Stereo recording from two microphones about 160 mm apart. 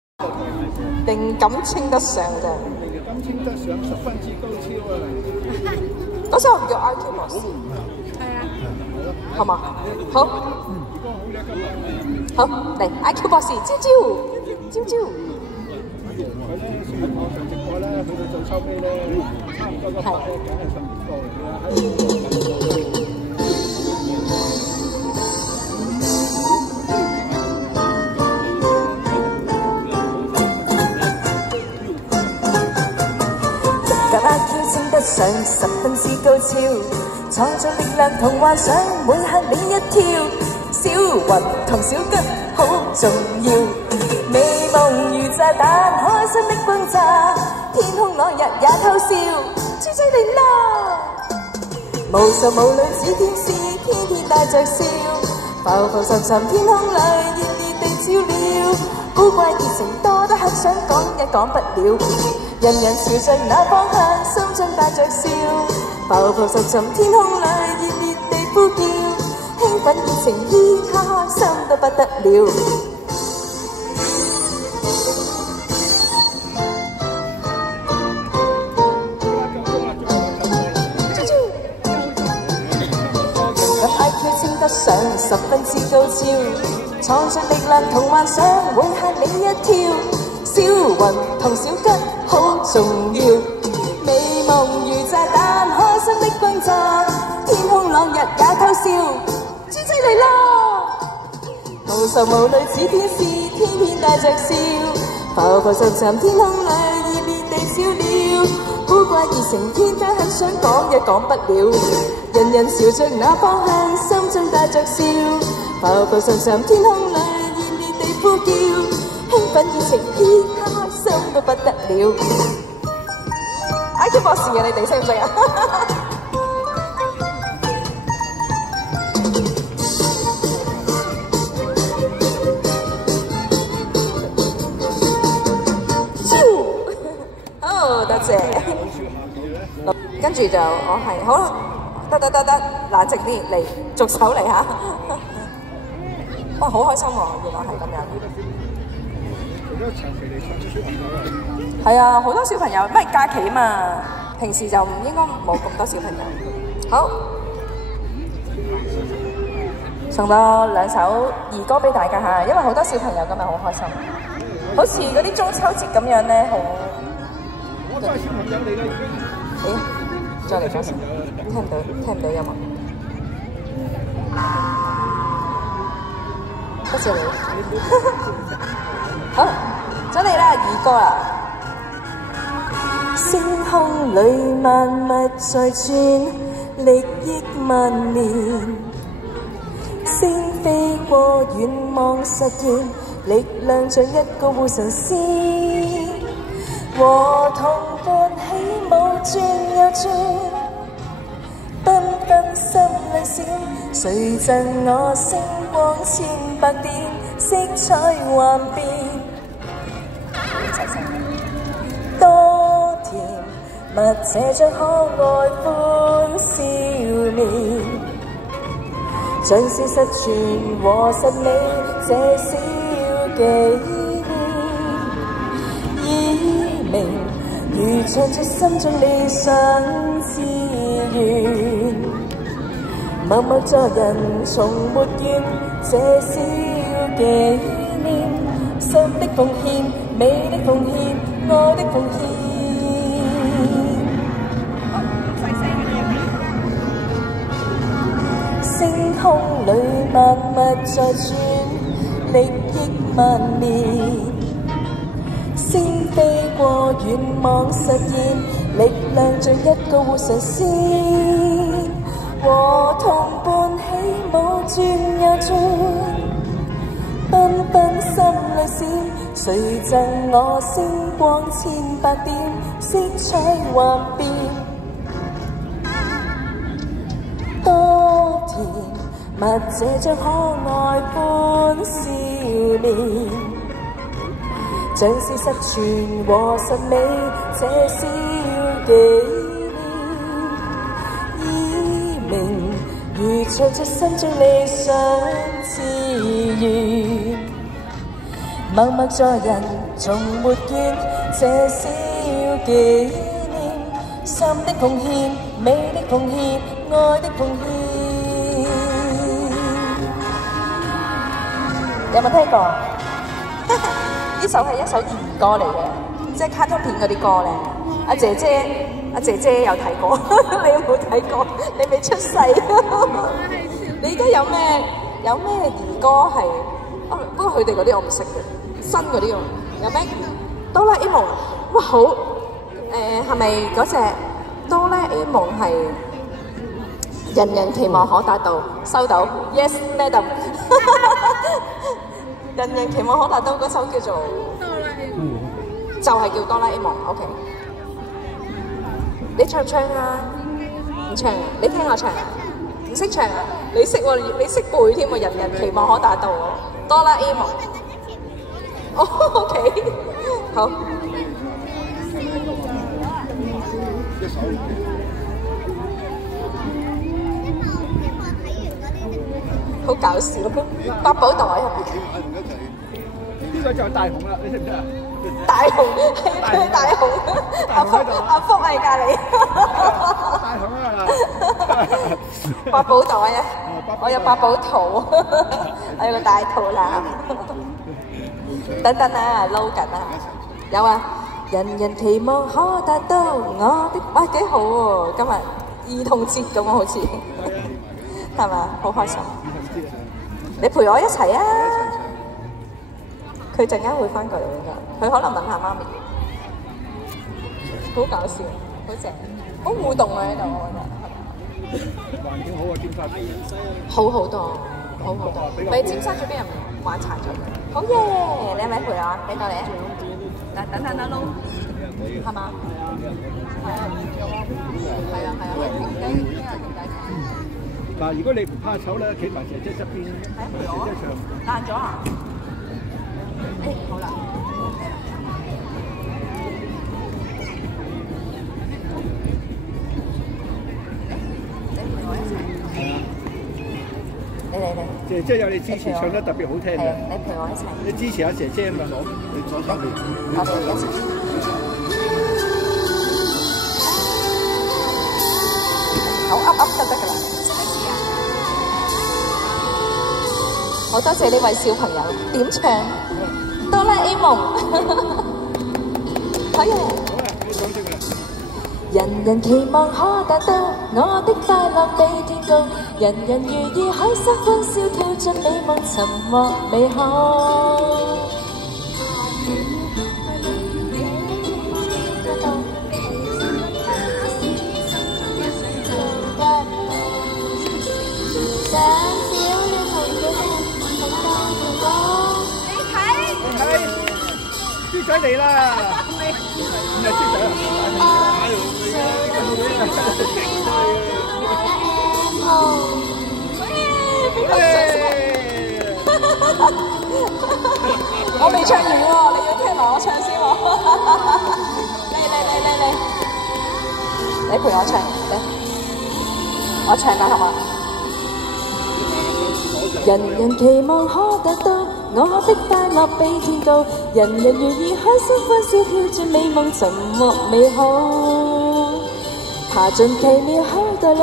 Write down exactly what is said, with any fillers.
定感稱得上啫。感稱得上，十分之高超啊！嗰首唔叫 I Q 博士，係啊，係嘛？好，好嚟 I Q 博士，招招招招。佢咧喺網上直播咧，去到最收尾咧，差唔多個百咧，梗係十年多嚟啦。上十分之高超，創造力量同幻想，每刻你一跳，小雲同小吉好重要，美夢如炸彈，開心的轟炸，天空朗日也偷笑，豬仔嚟啦！無愁無慮只天使，天天帶着笑，浮浮沉沉天空裏熱烈地照亮，古怪熱情多得很想講也講不了。人人朝着那方向，心中帶着笑，浮浮沉沉天空裏熱烈地呼叫，興奮熱情嘻哈開心到不得了。咁 I Q 稱得上十分之高超，創造力量同幻想會嚇你一跳，小雲同小吉好重要，美夢如炸彈，開心的轟炸，天空朗日也偷笑，豬仔嚟啦！無愁無慮似天使，天天帶着笑，浮浮沉沉天空裏熱烈地照亮，古怪熱情天真很想講也講不了，人人朝着那方向，心中帶着笑，浮浮沉沉天空裏熱烈地呼叫，興奮熱情嘻哈開心到不得了。I Q 博士啊，你哋識唔識啊？好，多謝。跟住就我係好啦，得得得得，冷靜啲嚟，逐手嚟嚇。哇，好開心喎！原來係咁樣。係啊，好多小朋友，因為假期啊嘛，平時就唔應該冇咁多小朋友。好，送多兩首兒歌俾大家嚇，因為好多小朋友今日好開心，好似嗰啲中秋節咁樣咧，好。我真係小朋友嚟㗎已經。誒，再嚟咗先，聽唔到，聽唔到音樂。多謝你。好。咗嚟啦，兒歌啦！星空裏萬物在轉，歷億萬年，星飛過遠望實現，力量像一個護神師，和同伴起舞轉又轉，繽紛心裏閃，誰贈我星光千百點，色彩幻變。多甜蜜這張可愛歡笑面，像是實存和實美這小紀念，以明如唱出心中理想志願，默默助人從沒怨這小紀念，心的奉獻美的奉獻愛的奉獻。星空裏萬物在轉，歷億萬年，星飛過遠望實現，力量像一個護神師，和同伴起舞轉又轉，繽紛心裏閃，誰贈我星光千百點，色彩幻變。 多甜蜜這張可愛歡笑臉，像是實存和實美這小紀念，以明如唱出心中理想志願，默默在人從沒見這小紀念，心的奉獻，美的奉獻，愛的奉獻。有冇聽過？呢首係一首兒歌嚟嘅，即係卡通片嗰啲歌咧。阿姐姐，阿姐姐有睇過，你有冇睇過？你未出世。你而家有咩有咩兒歌係？哦，不過佢哋嗰啲我唔識嘅，新嗰啲喎。有咩？哆啦 A 夢，哇好！誒係咪嗰隻哆啦 A 夢係人人期望可達到？收到 ，yes madam。人人期望可達到嗰首叫做哆啦 A 夢，就係叫哆啦 A 夢。OK， 你唱唔唱啊？唔唱啊？你聽我唱啊？唔識唱啊？你識喎，你識背添喎。人人期望可達到喎，哆啦 A 夢。哦 ，OK， 好。好搞笑，百寶袋係咪？呢個就係大雄啦，你識唔識啊？大雄係佢大雄，阿福阿福喺隔離。大雄啊！百寶袋啊！我有百寶圖，我有個大肚腩。等等啊，撈緊啊！有啊！人人期望可達到我的，哇幾好喎！今日兒童節咁啊，好似係嘛？好開心！你陪我一齊啊！佢陣間會翻過嚟㗎，佢可能問下媽咪。好搞笑，好正，好互動啊喺度，我覺得。環境好啊，尖沙咀。好好多，好好多。咪尖沙咀俾人玩殘咗。好耶！你係咪陪我啊？你過嚟啊！嗱，等等等撈，係嘛？係啊，係啊，係啊，停低，聽下停低。嗱，如果你唔怕醜咧，企埋姐姐側邊，姐姐唱。爛咗啊！誒，好啦。你陪我一齊。係啊。你嚟嚟。姐姐有你支持，唱得特別好聽嘅。係，你陪我一齊。你支持下姐姐咪好。你左手邊。我哋一齊。好噏噏就得㗎啦。好多謝呢位小朋友點唱哆啦 A 夢，好嘢！人人期望可達到我的快樂比天高，人人如意開心歡笑跳進美夢尋獲美好。豬仔嚟啦！唔係豬仔我未唱完喎，你要聽埋我唱先喎。嚟嚟嚟嚟嚟，你陪我唱，嚟，我唱啦，好嘛？人人期望可達到我的快樂比天高，人人願意開心歡笑跳進美夢尋獲美好，爬進奇妙口袋裏。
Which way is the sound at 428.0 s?
90° left.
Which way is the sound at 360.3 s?
25° left (ahead or behind).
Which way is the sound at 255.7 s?
5° left (ahead or behind).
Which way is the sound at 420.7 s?
10° right (ahead or behind).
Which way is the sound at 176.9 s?
25° left (ahead or behind).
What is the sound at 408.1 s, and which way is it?
Speech, 30° left (ahead or behind).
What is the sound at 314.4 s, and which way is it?
Speech, 5° left (ahead or behind).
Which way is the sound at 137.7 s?
30° left (ahead or behind).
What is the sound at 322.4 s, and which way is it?
A woman's voice, 15° left (ahead or behind).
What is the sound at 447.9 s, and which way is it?
Speech, 60° left (ahead or behind).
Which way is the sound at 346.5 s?
25° left (ahead or behind).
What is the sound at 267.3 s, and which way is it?
Music, 20° left (ahead or behind).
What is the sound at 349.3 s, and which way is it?
A woman's voice, 25° left (ahead or behind).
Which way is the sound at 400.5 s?
20° left (ahead or behind).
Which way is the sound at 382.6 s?
15° left (ahead or behind).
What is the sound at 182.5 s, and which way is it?
Music, 15° left (ahead or behind).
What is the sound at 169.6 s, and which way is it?
Speech, 20° left (ahead or behind).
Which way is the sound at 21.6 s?
40° left (ahead or behind).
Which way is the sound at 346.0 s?
25° left (ahead or behind).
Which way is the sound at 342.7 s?
20° left (ahead or behind).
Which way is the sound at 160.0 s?
15° left (ahead or behind).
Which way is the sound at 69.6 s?
20° left (ahead or behind).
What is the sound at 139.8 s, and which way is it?
A man's voice, 30° left (ahead or behind).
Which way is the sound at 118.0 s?
25° left (ahead or behind).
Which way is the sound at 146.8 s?
40° right (ahead or behind).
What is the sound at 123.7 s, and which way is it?
Speech, 20° left (ahead or behind).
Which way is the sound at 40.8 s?
20° left (ahead or behind).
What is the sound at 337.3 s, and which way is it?
A woman's voice, 20° left (ahead or behind).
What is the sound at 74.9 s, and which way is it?
Music, 25° left (ahead or behind).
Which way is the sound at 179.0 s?
15° left (ahead or behind).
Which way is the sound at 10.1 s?
30° left (ahead or behind).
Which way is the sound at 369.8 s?
20° left (ahead or behind).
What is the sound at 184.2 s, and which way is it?
A woman's voice, 15° left (ahead or behind).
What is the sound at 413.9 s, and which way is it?
Speech, 25° left (ahead or behind).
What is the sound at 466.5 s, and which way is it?
Speech, 25° left (ahead or behind).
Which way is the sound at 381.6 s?
70° left (ahead or behind).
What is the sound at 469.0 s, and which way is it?
Music, 25° left (ahead or behind).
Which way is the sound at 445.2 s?
90° left.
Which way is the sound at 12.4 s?
30° left (ahead or behind).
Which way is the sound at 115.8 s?
20° left (ahead or behind).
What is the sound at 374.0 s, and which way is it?
Speech, 90° left.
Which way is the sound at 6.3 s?
25° left (ahead or behind).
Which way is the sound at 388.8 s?
20° left (ahead or behind).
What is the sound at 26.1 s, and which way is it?
Music, 25° left (ahead or behind).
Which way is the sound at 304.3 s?
Centre (ahead or behind).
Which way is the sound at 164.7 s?
10° left (ahead or behind).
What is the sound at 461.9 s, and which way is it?
Music, 25° left (ahead or behind).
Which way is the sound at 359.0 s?
25° left (ahead or behind).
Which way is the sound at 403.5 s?
25° left (ahead or behind).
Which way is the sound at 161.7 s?
10° left (ahead or behind).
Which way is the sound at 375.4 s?
20° left (ahead or behind).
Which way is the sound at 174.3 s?
15° left (ahead or behind).